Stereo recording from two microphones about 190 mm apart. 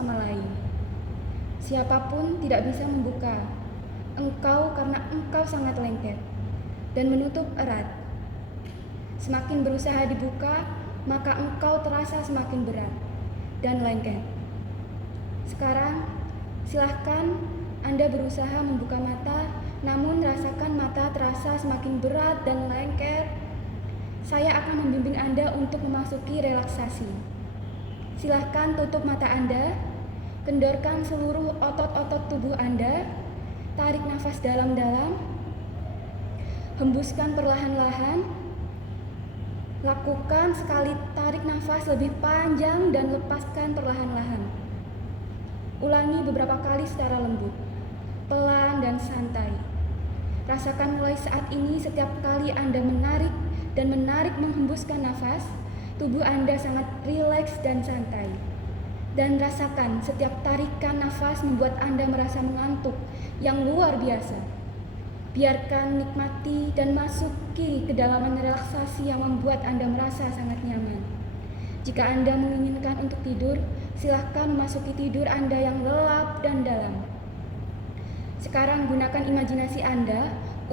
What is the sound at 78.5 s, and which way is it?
A woman's voice, 60° right (ahead or behind).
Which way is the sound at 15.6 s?
60° right (ahead or behind).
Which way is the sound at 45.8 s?
60° right (ahead or behind).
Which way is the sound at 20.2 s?
60° right (ahead or behind).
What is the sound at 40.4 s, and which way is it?
A woman's voice, 65° right (ahead or behind).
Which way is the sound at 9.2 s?
60° right (ahead or behind).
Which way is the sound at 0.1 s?
60° right (ahead or behind).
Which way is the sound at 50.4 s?
60° right (ahead or behind).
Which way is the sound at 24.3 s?
60° right (ahead or behind).